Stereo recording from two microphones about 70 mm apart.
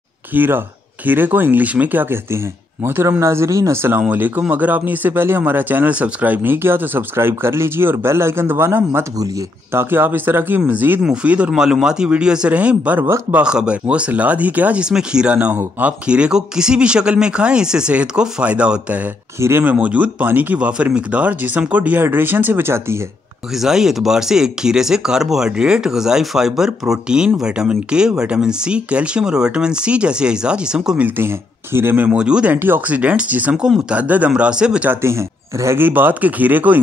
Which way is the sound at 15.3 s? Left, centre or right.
Right.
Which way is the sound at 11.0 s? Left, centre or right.
Centre.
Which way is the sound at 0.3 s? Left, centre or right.
Right.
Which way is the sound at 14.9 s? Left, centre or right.
Centre.